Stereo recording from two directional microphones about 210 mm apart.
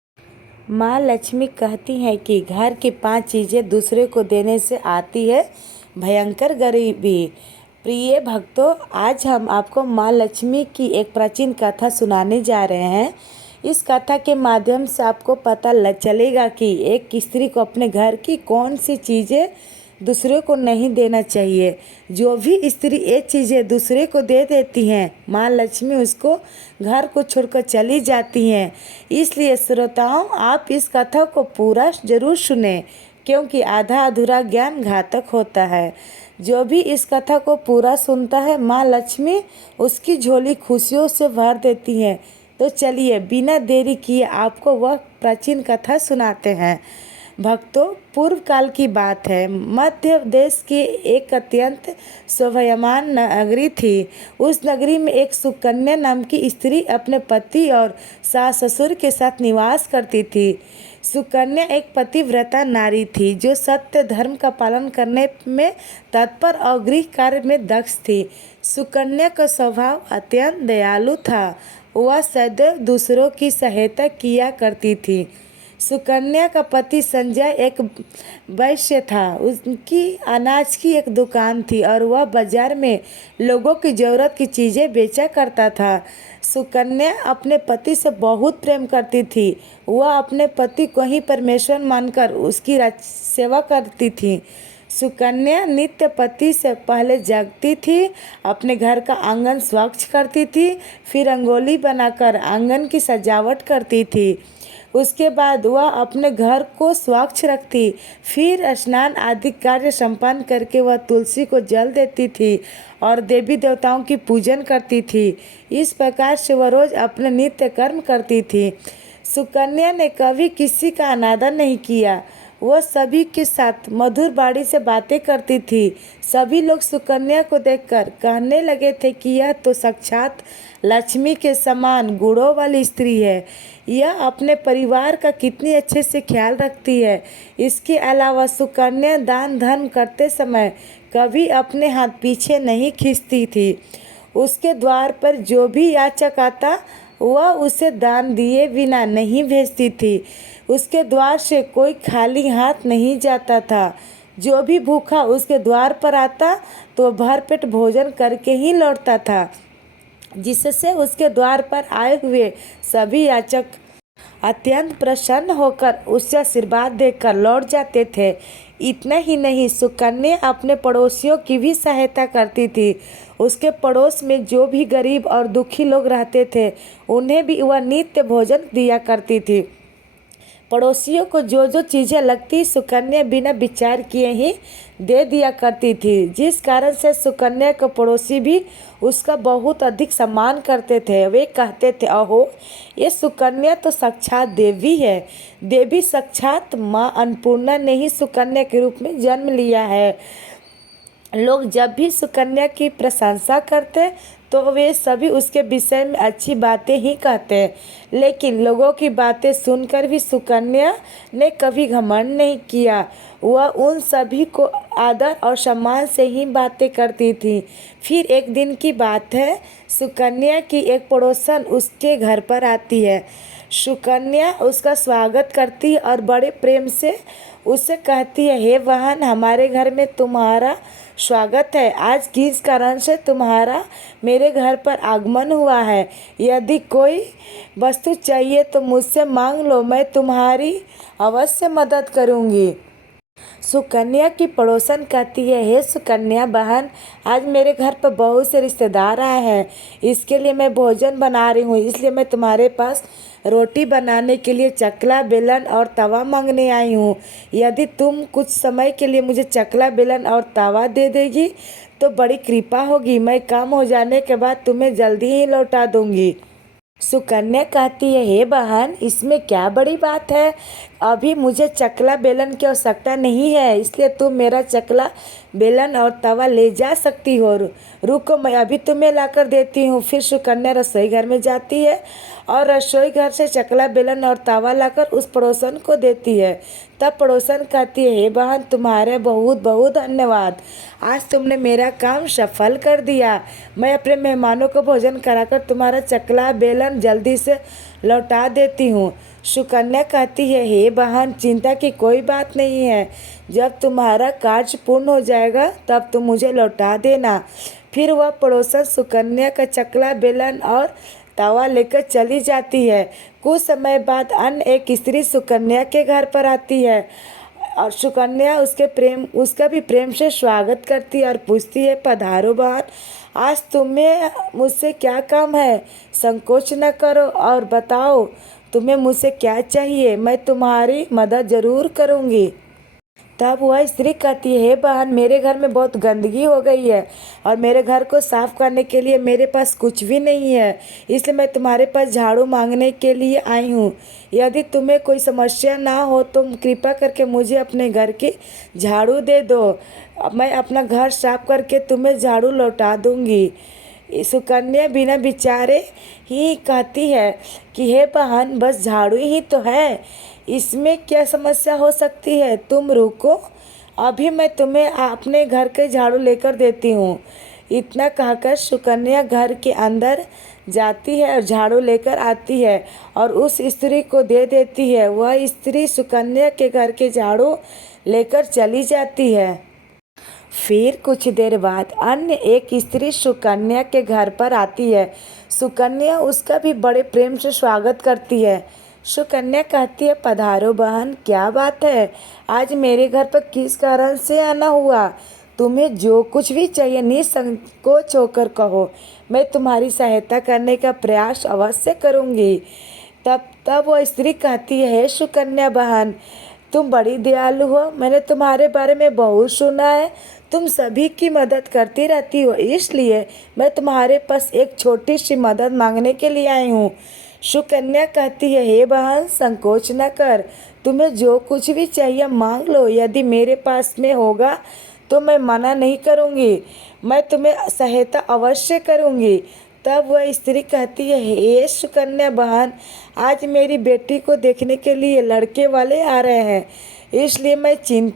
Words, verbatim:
माँ लक्ष्मी कहती हैं कि घर की पांच चीज़ें दूसरे को देने से आती है भयंकर गरीबी। प्रिय भक्तों, आज हम आपको माँ लक्ष्मी की एक प्राचीन कथा सुनाने जा रहे हैं। इस कथा के माध्यम से आपको पता चलेगा कि एक स्त्री को अपने घर की कौन सी चीज़ें दूसरे को नहीं देना चाहिए। जो भी स्त्री ये चीज़ें दूसरे को दे देती हैं, माँ लक्ष्मी उसको घर को छोड़कर चली जाती हैं। इसलिए श्रोताओं, आप इस कथा को पूरा ज़रूर सुनें, क्योंकि आधा अधूरा ज्ञान घातक होता है। जो भी इस कथा को पूरा सुनता है, माँ लक्ष्मी उसकी झोली खुशियों से भर देती हैं। तो चलिए बिना देरी किए आपको वह प्राचीन कथा सुनाते हैं। भक्तों, पूर्व काल की बात है। मध्य देश की एक अत्यंत शोभायमान नगरी थी। उस नगरी में एक सुकन्या नाम की स्त्री अपने पति और सास ससुर के साथ निवास करती थी। सुकन्या एक पतिव्रता नारी थी जो सत्य धर्म का पालन करने में तत्पर और गृह कार्य में दक्ष थी। सुकन्या का स्वभाव अत्यंत दयालु था। वह सदैव दूसरों की सहायता किया करती थी। सुकन्या का पति संजय एक वैश्य था। उनकी अनाज की एक दुकान थी और वह बाजार में लोगों की ज़रूरत की चीज़ें बेचा करता था। सुकन्या अपने पति से बहुत प्रेम करती थी। वह अपने पति को ही परमेश्वर मानकर उसकी सेवा करती थी। सुकन्या नित्य पति से पहले जागती थी, अपने घर का आंगन स्वच्छ करती थी, फिर रंगोली बनाकर आंगन की सजावट करती थी। उसके बाद वह अपने घर को स्वच्छ रखती, फिर स्नान आदि कार्य संपन्न करके वह तुलसी को जल देती थी और देवी देवताओं की पूजन करती थी। इस प्रकार से वह रोज अपने नित्य कर्म करती थी। सुकन्या ने कभी किसी का अनादर नहीं किया। वह सभी के साथ मधुर वाणी से बातें करती थी। सभी लोग सुकन्या को देखकर कहने लगे थे कि यह तो साक्षात लक्ष्मी के समान गुणों वाली स्त्री है। यह अपने परिवार का कितनी अच्छे से ख्याल रखती है। इसके अलावा सुकन्या दान धर्म करते समय कभी अपने हाथ पीछे नहीं खींचती थी। उसके द्वार पर जो भी याचक आता वह उसे दान दिए बिना नहीं भेजती थी। उसके द्वार से कोई खाली हाथ नहीं जाता था। जो भी भूखा उसके द्वार पर आता तो भरपेट भोजन करके ही लौटता था, जिससे उसके द्वार पर आए हुए सभी याचक अत्यंत प्रसन्न होकर उससे आशीर्वाद देकर लौट जाते थे। इतना ही नहीं, सुकन्या अपने पड़ोसियों की भी सहायता करती थी। उसके पड़ोस में जो भी गरीब और दुखी लोग रहते थे, उन्हें भी वह नित्य भोजन दिया करती थी। पड़ोसियों को जो जो चीज़ें लगती, सुकन्या बिना विचार किए ही दे दिया करती थी, जिस कारण से सुकन्या के पड़ोसी भी उसका बहुत अधिक सम्मान करते थे। वे कहते थे, अहो ये सुकन्या तो साक्षात देवी है। देवी साक्षात माँ अन्नपूर्णा ने ही सुकन्या के रूप में जन्म लिया है। लोग जब भी सुकन्या की प्रशंसा करते तो वे सभी उसके विषय में अच्छी बातें ही कहते हैं। लेकिन लोगों की बातें सुनकर भी सुकन्या ने कभी घमंड नहीं किया। वह उन सभी को आदर और सम्मान से ही बातें करती थी। फिर एक दिन की बात है, सुकन्या की एक पड़ोसन उसके घर पर आती है। सुकन्या उसका स्वागत करती है और बड़े प्रेम से उससे कहती है, हे बहन, हमारे घर में तुम्हारा स्वागत है। आज किस कारण से तुम्हारा मेरे घर पर आगमन हुआ है? यदि कोई वस्तु चाहिए तो मुझसे मांग लो, मैं तुम्हारी अवश्य मदद करूँगी। सुकन्या की पड़ोसन कहती है, हे सुकन्या बहन, आज मेरे घर पर बहुत से रिश्तेदार आए हैं, इसके लिए मैं भोजन बना रही हूँ, इसलिए मैं तुम्हारे पास रोटी बनाने के लिए चकला, बेलन और तवा मांगने आई हूँ। यदि तुम कुछ समय के लिए मुझे चकला, बेलन और तवा दे देगी तो बड़ी कृपा होगी। मैं काम हो जाने के बाद तुम्हें जल्दी ही लौटा दूँगी। सुकन्या कहती है, हे बहन, इसमें क्या बड़ी बात है? अभी मुझे चकला बेलन की आवश्यकता नहीं है, इसलिए तुम मेरा चकला बेलन और तवा ले जा सकती हो। रुको, मैं अभी तुम्हें लाकर देती हूँ। फिर सुकन्या रसोई घर में जाती है और रसोई घर से चकला बेलन और तवा लाकर उस पड़ोसन को देती है। तब पड़ोसन कहती है, हे बहन, तुम्हारे बहुत बहुत धन्यवाद, आज तुमने मेरा काम सफल कर दिया। मैं अपने मेहमानों को भोजन कराकर तुम्हारा चकला बेलन जल्दी से लौटा देती हूँ। सुकन्या कहती है, हे बहन, चिंता की कोई बात नहीं है, जब तुम्हारा कार्य पूर्ण हो जाएगा तब तुम मुझे लौटा देना। फिर वह पड़ोसन सुकन्या का चकला बेलन और तवा लेकर चली जाती है। कुछ समय बाद अन्य एक स्त्री सुकन्या के घर पर आती है और सुकन्या उसके प्रेम उसका भी प्रेम से स्वागत करती है और पूछती है, पधारो बहन, आज तुम्हें मुझसे क्या काम है? संकोच न करो और बताओ तुम्हें मुझसे क्या चाहिए, मैं तुम्हारी मदद ज़रूर करूँगी। तब वह स्त्री कहती है, हे बहन, मेरे घर में बहुत गंदगी हो गई है और मेरे घर को साफ़ करने के लिए मेरे पास कुछ भी नहीं है, इसलिए मैं तुम्हारे पास झाड़ू मांगने के लिए आई हूँ। यदि तुम्हें कोई समस्या ना हो तो कृपा करके मुझे अपने घर की झाड़ू दे दो, मैं अपना घर साफ करके तुम्हें झाड़ू लौटा दूँगी। सुकन्या बिना विचारे ही कहती है कि हे बहन, बस झाड़ू ही तो है, इसमें क्या समस्या हो सकती है? तुम रुको, अभी मैं तुम्हें अपने घर के झाड़ू लेकर देती हूँ। इतना कहकर सुकन्या घर के अंदर जाती है और झाड़ू लेकर आती है और उस स्त्री को दे देती है। वह स्त्री सुकन्या के घर के झाड़ू लेकर चली जाती है। फिर कुछ देर बाद अन्य एक स्त्री सुकन्या के घर पर आती है। सुकन्या उसका भी बड़े प्रेम से स्वागत करती है। सुकन्या कहती है, पधारो बहन, क्या बात है? आज मेरे घर पर किस कारण से आना हुआ? तुम्हें जो कुछ भी चाहिए निसंकोच होकर कहो, मैं तुम्हारी सहायता करने का प्रयास अवश्य करूँगी। तब तब वह स्त्री कहती है, हे सुकन्या बहन, तुम बड़ी दयालु हो, मैंने तुम्हारे बारे में बहुत सुना है, तुम सभी की मदद करती रहती हो, इसलिए मैं तुम्हारे पास एक छोटी सी मदद मांगने के लिए आई हूँ। सुकन्या कहती है, हे बहन, संकोच न कर, तुम्हें जो कुछ भी चाहिए मांग लो, यदि मेरे पास में होगा तो मैं मना नहीं करूँगी, मैं तुम्हें सहायता अवश्य करूँगी। तब वह स्त्री कहती है, हे सुकन्या बहन, आज मेरी बेटी को देखने के लिए लड़के वाले आ रहे हैं, इसलिए मैं चिंत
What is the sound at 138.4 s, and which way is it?
A woman's voice, 30° right (ahead or behind).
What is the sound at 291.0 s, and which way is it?
A woman's voice, 40° right (ahead or behind).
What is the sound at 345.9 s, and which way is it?
A woman's voice, 30° right (ahead or behind).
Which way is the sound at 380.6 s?
35° right (ahead or behind).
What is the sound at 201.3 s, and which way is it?
Speech, 25° right (ahead or behind).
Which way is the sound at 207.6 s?
30° right (ahead or behind).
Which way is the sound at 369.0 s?
25° right (ahead or behind).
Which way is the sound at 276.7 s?
30° right (ahead or behind).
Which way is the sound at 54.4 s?
30° right (ahead or behind).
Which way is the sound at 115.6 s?
30° right (ahead or behind).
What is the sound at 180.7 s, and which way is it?
A woman's voice, 25° right (ahead or behind).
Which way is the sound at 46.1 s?
40° right (ahead or behind).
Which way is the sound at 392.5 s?
25° right (ahead or behind).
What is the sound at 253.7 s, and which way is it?
A woman's voice, 40° right (ahead or behind).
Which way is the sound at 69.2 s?
35° right (ahead or behind).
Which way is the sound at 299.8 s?
30° right (ahead or behind).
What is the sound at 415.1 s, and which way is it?
A woman's voice, 25° right (ahead or behind).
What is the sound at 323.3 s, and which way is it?
A woman's voice, 35° right (ahead or behind).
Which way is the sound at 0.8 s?
25° right (ahead or behind).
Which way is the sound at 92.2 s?
35° right (ahead or behind).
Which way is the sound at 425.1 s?
20° right (ahead or behind).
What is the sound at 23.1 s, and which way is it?
A woman's voice, 35° right (ahead or behind).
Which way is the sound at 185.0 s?
25° right (ahead or behind).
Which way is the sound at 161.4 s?
30° right (ahead or behind).